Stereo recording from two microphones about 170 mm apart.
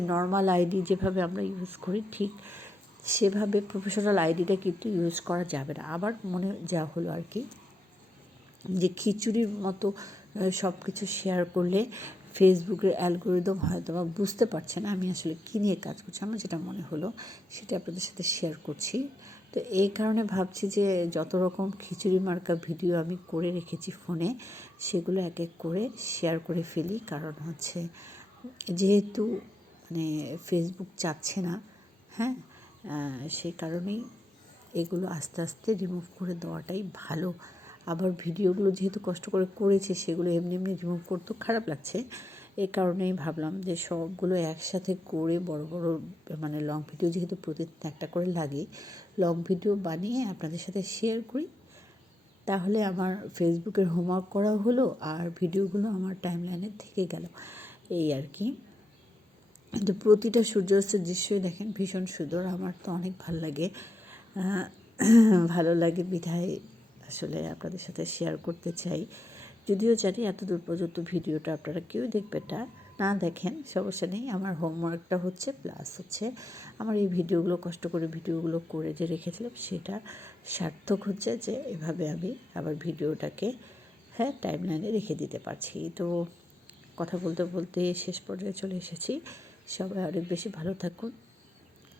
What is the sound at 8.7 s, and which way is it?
A woman's voice, 15° right (ahead or behind).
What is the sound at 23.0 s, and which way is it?
A woman's voice, 20° right (ahead or behind).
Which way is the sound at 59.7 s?
20° right (ahead or behind).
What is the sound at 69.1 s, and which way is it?
A woman's voice, 15° right (ahead or behind).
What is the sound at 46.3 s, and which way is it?
A woman's voice, 20° right (ahead or behind).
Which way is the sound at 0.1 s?
15° right (ahead or behind).